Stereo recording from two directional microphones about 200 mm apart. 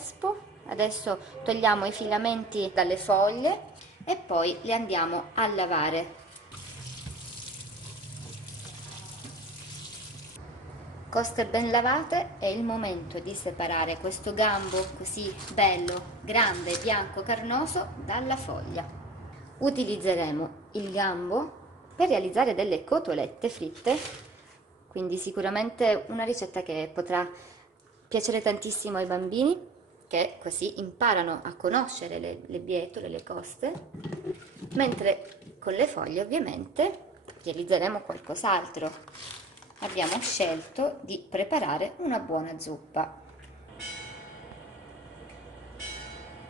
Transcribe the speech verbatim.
Adesso togliamo i filamenti dalle foglie e poi le andiamo a lavare. Coste ben lavate, è il momento di separare questo gambo così bello, grande, bianco, carnoso dalla foglia. Utilizzeremo il gambo per realizzare delle cotolette fritte, quindi sicuramente una ricetta che potrà piacere tantissimo ai bambini, che così imparano a conoscere le, le bietole, le coste, mentre con le foglie ovviamente realizzeremo qualcos'altro. Abbiamo scelto di preparare una buona zuppa.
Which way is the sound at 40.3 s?
30° left (ahead or behind).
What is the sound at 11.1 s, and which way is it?
A woman's voice, 20° left (ahead or behind).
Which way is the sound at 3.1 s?
15° left (ahead or behind).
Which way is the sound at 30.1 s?
35° right (ahead or behind).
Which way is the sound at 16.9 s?
30° left (ahead or behind).